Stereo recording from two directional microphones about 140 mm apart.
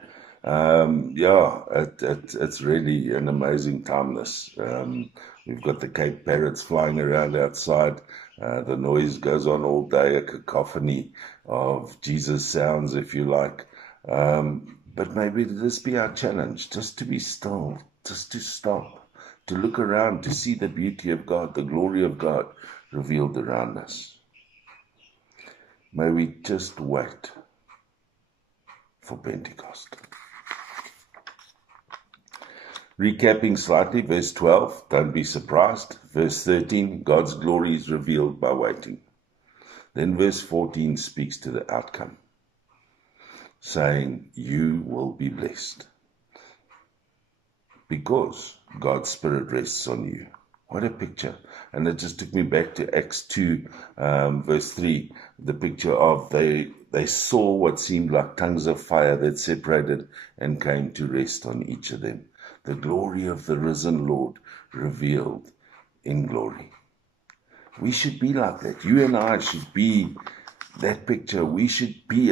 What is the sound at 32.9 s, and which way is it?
Speech, 40° left (ahead or behind).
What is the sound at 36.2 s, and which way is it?
Speech, 40° left (ahead or behind).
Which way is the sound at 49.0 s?
50° right (ahead or behind).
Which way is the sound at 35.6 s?
40° left (ahead or behind).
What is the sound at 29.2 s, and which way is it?
Speech, 40° left (ahead or behind).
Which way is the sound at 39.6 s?
40° left (ahead or behind).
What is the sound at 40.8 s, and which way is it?
Speech, 45° left (ahead or behind).